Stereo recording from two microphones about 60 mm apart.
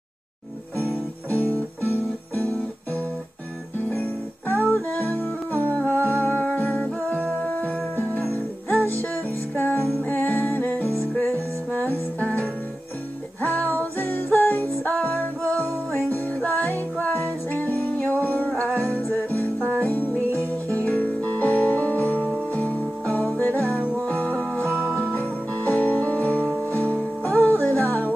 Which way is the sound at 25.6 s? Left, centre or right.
Left.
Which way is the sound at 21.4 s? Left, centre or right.
Left.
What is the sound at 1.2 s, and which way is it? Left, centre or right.
Music, left.